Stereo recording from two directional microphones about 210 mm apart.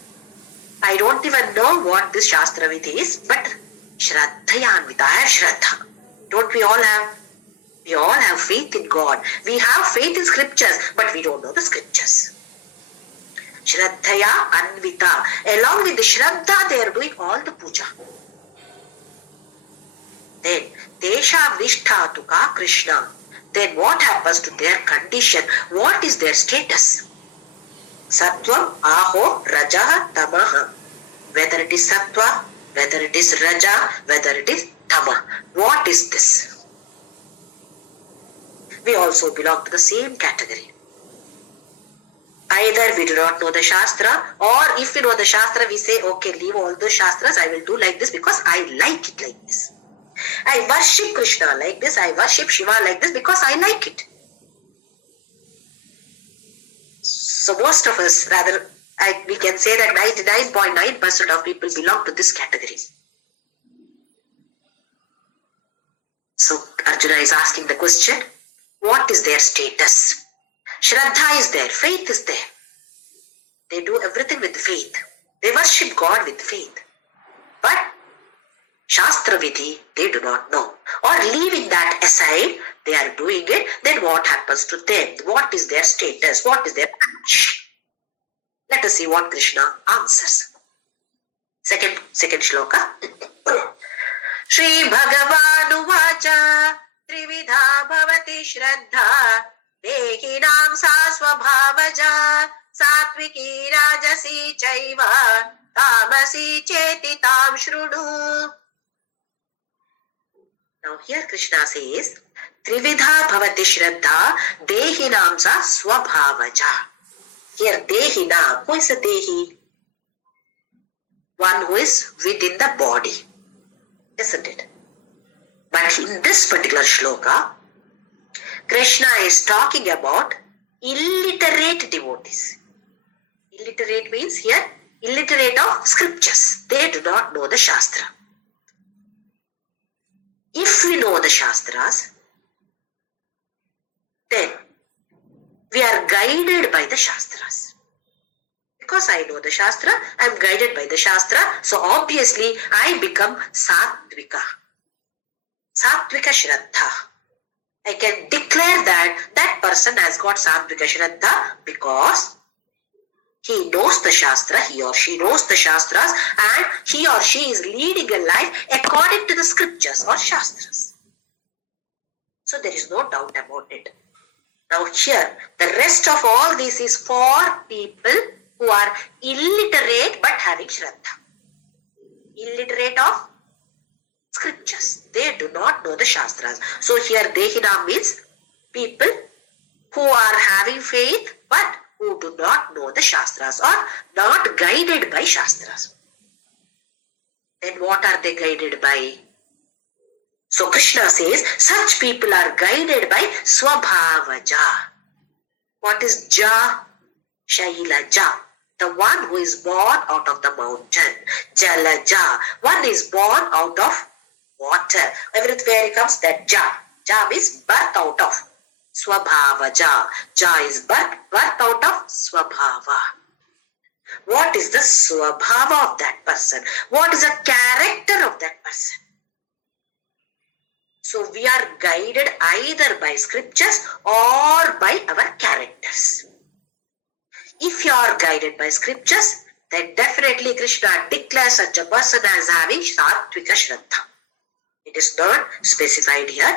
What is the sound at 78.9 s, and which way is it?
Speech, 50° left (ahead or behind).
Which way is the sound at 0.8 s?
50° left (ahead or behind).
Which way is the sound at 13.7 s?
50° left (ahead or behind).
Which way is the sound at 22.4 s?
50° left (ahead or behind).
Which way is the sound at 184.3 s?
50° left (ahead or behind).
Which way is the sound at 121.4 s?
50° left (ahead or behind).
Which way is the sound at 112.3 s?
50° left (ahead or behind).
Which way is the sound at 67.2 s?
50° left (ahead or behind).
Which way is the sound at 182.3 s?
50° left (ahead or behind).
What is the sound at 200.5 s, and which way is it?
Speech, 50° left (ahead or behind).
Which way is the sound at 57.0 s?
50° left (ahead or behind).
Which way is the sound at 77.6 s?
50° left (ahead or behind).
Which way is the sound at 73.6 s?
50° left (ahead or behind).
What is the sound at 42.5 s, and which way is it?
Speech, 50° left (ahead or behind).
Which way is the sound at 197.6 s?
50° left (ahead or behind).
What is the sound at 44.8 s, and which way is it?
Speech, 50° left (ahead or behind).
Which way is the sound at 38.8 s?
50° left (ahead or behind).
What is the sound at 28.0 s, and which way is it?
Speech, 50° left (ahead or behind).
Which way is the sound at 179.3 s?
50° left (ahead or behind).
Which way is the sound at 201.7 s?
50° left (ahead or behind).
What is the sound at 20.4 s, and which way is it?
Speech, 50° left (ahead or behind).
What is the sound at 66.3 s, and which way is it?
Speech, 50° left (ahead or behind).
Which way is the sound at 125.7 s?
50° left (ahead or behind).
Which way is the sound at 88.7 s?
50° left (ahead or behind).